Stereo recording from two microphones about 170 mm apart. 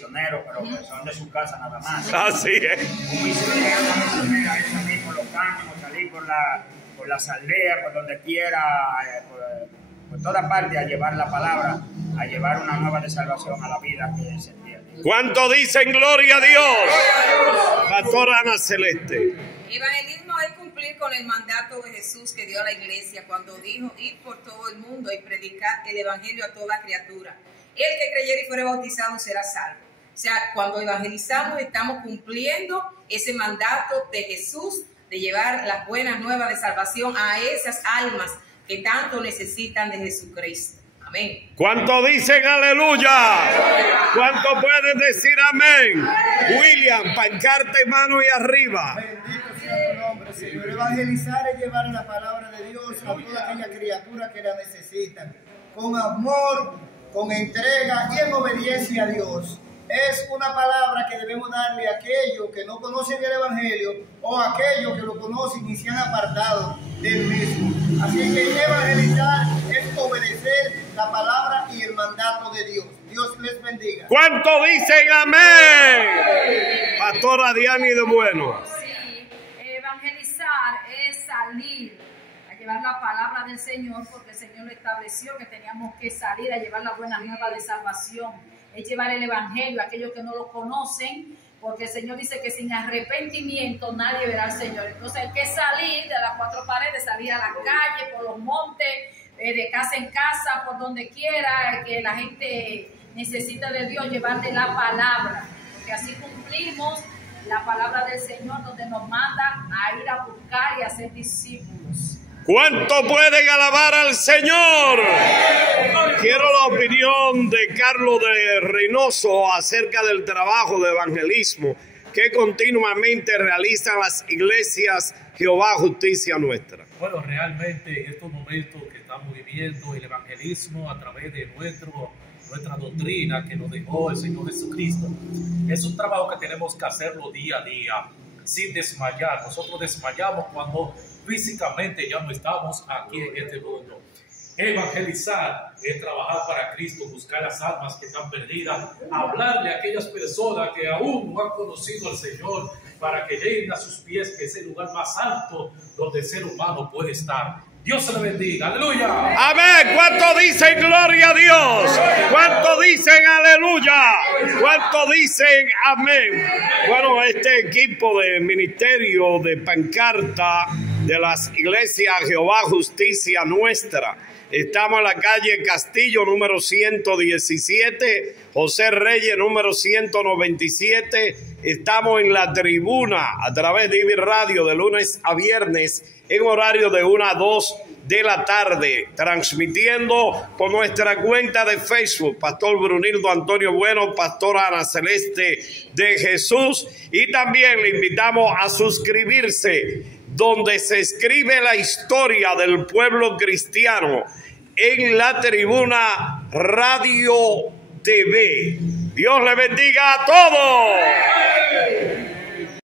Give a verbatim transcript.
Pero pues son de su casa nada más. Así es. Como hice una misionera, eso mismo, los cáñamos, salir por, la, por las aldeas, por donde quiera, eh, por, por toda parte, a llevar la palabra, a llevar una nueva de salvación a la vida que se pierde. ¿Cuánto dicen gloria a Dios? Gloria a Dios. Pastora Ana Celeste. Evangelismo es cumplir con el mandato de Jesús que dio a la iglesia cuando dijo: ir por todo el mundo y predicar el evangelio a toda criatura. El que creyere y fuere bautizado será salvo. O sea, cuando evangelizamos estamos cumpliendo ese mandato de Jesús de llevar las buenas nuevas de salvación a esas almas que tanto necesitan de Jesucristo. Amén. ¿Cuánto dicen aleluya? aleluya? ¿Cuánto pueden decir amén? amén? William, pancarta y mano y arriba. Bendito sea tu nombre, Señor. Evangelizar es llevar la palabra de Dios a toda aquella criatura que la necesitan, con amor, con entrega y en obediencia a Dios. Es una palabra que debemos darle a aquellos que no conocen el Evangelio o a aquellos que lo conocen y se han apartado del mismo. Así que evangelizar es obedecer la palabra y el mandato de Dios. Dios les bendiga. ¿Cuánto dicen amén? Pastora Diana de Bueno. Sí, evangelizar es salir a llevar la palabra del Señor, porque el Señor lo estableció que teníamos que salir a llevar la buena nueva de salvación. Es llevar el evangelio a aquellos que no lo conocen, porque el Señor dice que sin arrepentimiento nadie verá al Señor. Entonces hay que salir de las cuatro paredes, salir a la calle, por los montes, eh, de casa en casa, por donde quiera, que la gente necesita de Dios, llevarle la palabra, porque así cumplimos la palabra del Señor, donde nos manda a ir a buscar y a ser discípulos. ¿Cuánto pueden alabar al Señor? Quiero la opinión de Carlos de Reynoso acerca del trabajo de evangelismo que continuamente realizan las iglesias Jehová Justicia Nuestra. Bueno, realmente en estos momentos que estamos viviendo el evangelismo a través de nuestro, nuestra doctrina que nos dejó el Señor Jesucristo, es un trabajo que tenemos que hacerlo día a día, sin desmayar. Nosotros desmayamos cuando físicamente ya no estamos aquí en este mundo. Evangelizar es trabajar para Cristo, buscar las almas que están perdidas, hablarle a aquellas personas que aún no han conocido al Señor, para que lleguen a sus pies, que es el lugar más alto donde el ser humano puede estar. Dios se le bendiga, aleluya. Amén. ¿Cuánto dicen gloria a Dios? ¿Cuánto dicen aleluya? ¿Cuánto dicen amén? Bueno, este equipo de ministerio de pancarta de las iglesias Jehová Justicia Nuestra, estamos en la calle Castillo número ciento diecisiete, José Reyes número ciento noventa y siete. Estamos en la tribuna a través de I B I Radio de lunes a viernes en horario de una a dos de la tarde, transmitiendo por nuestra cuenta de Facebook, Pastor Brunildo Antonio Bueno, Pastora Ana Celeste de Jesús, y también le invitamos a suscribirse, donde se escribe la historia del pueblo cristiano en la tribuna Radio T V. Dios le bendiga a todos.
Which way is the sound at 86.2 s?
10° left (ahead or behind).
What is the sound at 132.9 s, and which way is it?
Speech, 10° left (ahead or behind).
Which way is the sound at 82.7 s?
10° left (ahead or behind).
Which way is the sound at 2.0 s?
Centre (ahead or behind).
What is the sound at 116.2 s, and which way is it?
A man's voice, 5° right (ahead or behind).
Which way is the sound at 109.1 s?
10° left (ahead or behind).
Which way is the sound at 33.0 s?
Centre (ahead or behind).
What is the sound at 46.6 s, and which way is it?
A man's voice, 25° left (ahead or behind).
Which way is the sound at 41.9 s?
15° right (ahead or behind).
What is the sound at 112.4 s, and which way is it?
A man's voice, centre (ahead or behind).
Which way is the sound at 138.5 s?
10° left (ahead or behind).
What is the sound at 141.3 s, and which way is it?
Speech, 10° left (ahead or behind).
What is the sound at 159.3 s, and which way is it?
A man's voice, centre (ahead or behind).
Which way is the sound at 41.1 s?
5° right (ahead or behind).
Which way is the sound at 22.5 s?
Centre (ahead or behind).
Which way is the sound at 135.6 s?
10° left (ahead or behind).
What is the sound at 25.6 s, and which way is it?
A woman's voice, centre (ahead or behind).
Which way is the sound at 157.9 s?
10° left (ahead or behind).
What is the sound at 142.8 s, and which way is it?
Speech, 85° right.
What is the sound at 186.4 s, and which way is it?
A man's voice, centre (ahead or behind).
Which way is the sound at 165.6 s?
5° right (ahead or behind).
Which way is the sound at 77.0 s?
5° right (ahead or behind).